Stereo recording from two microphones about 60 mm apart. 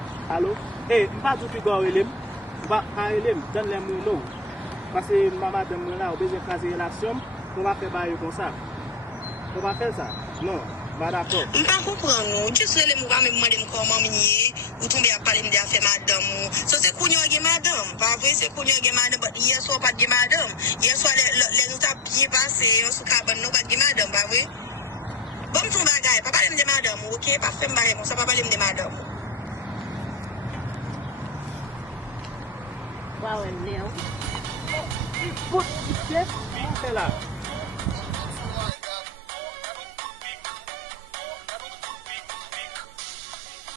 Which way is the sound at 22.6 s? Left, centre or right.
Left.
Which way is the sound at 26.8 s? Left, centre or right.
Left.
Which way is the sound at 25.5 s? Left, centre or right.
Left.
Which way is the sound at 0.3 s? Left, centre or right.
Centre.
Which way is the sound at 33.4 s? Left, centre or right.
Centre.